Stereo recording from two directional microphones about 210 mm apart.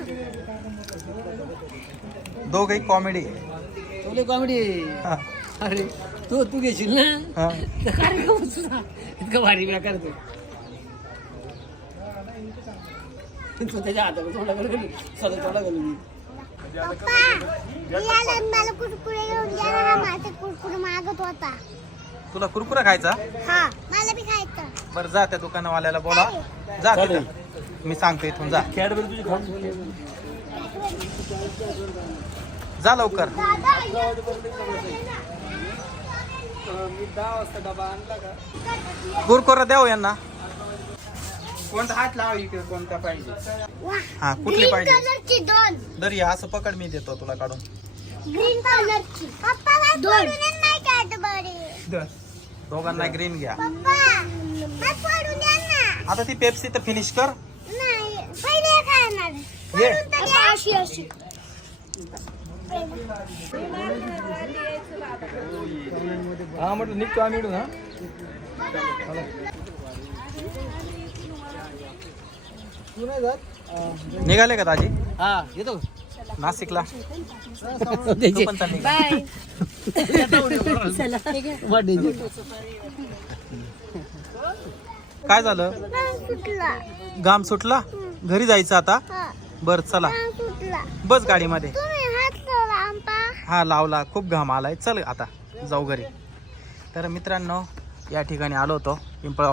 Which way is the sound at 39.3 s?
15° right (ahead or behind).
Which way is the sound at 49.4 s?
10° left (ahead or behind).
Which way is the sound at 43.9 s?
10° right (ahead or behind).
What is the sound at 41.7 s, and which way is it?
Speech, 5° right (ahead or behind).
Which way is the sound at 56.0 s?
15° right (ahead or behind).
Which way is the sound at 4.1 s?
35° right (ahead or behind).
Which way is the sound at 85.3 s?
15° right (ahead or behind).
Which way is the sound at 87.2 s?
15° right (ahead or behind).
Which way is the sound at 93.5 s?
15° right (ahead or behind).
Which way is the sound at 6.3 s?
35° right (ahead or behind).